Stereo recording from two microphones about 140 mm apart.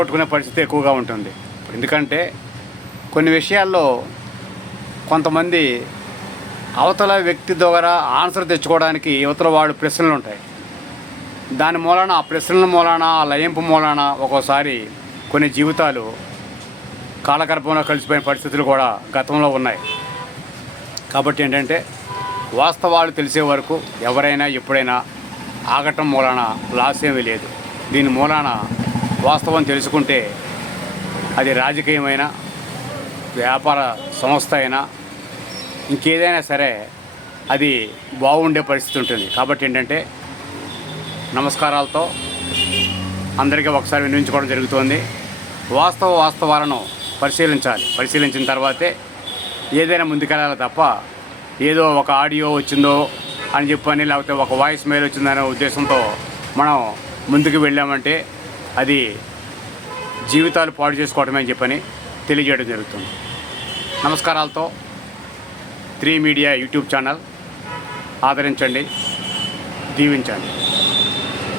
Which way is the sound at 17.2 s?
15° right (ahead or behind).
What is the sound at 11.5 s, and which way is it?
Speech, 15° right (ahead or behind).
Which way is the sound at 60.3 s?
15° right (ahead or behind).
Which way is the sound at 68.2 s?
15° right (ahead or behind).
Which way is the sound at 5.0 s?
10° right (ahead or behind).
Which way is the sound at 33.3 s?
20° right (ahead or behind).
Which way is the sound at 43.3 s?
15° right (ahead or behind).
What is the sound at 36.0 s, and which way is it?
Speech, 15° right (ahead or behind).